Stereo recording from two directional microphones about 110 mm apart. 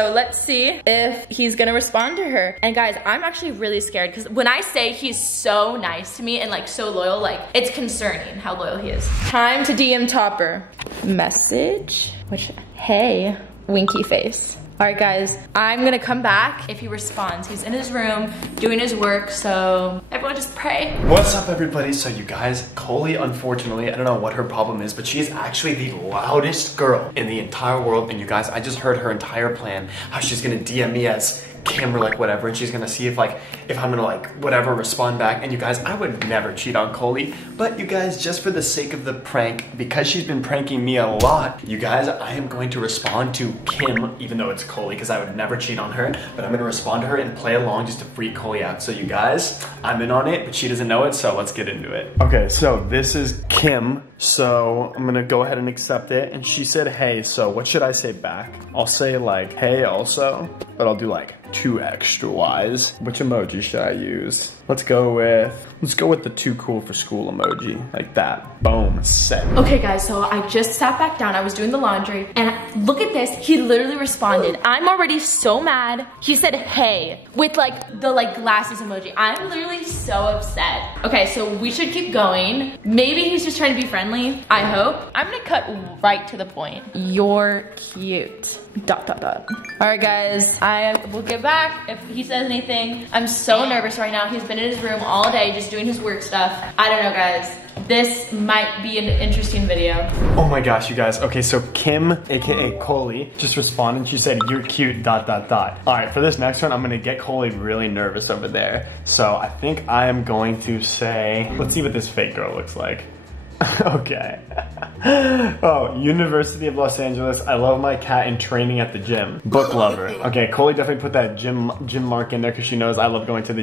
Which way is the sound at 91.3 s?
5° right (ahead or behind).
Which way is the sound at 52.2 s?
20° left (ahead or behind).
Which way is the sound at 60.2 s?
20° left (ahead or behind).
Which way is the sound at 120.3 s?
15° left (ahead or behind).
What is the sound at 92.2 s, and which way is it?
A woman's voice, 10° left (ahead or behind).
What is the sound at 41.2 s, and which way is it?
Speech, 5° right (ahead or behind).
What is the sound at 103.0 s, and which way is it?
Speech, 15° left (ahead or behind).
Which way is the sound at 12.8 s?
20° right (ahead or behind).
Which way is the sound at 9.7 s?
15° right (ahead or behind).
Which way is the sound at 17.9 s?
15° left (ahead or behind).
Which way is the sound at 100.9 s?
10° left (ahead or behind).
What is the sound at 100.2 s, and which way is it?
Speech, 10° right (ahead or behind).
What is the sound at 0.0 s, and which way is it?
A woman's voice, 15° right (ahead or behind).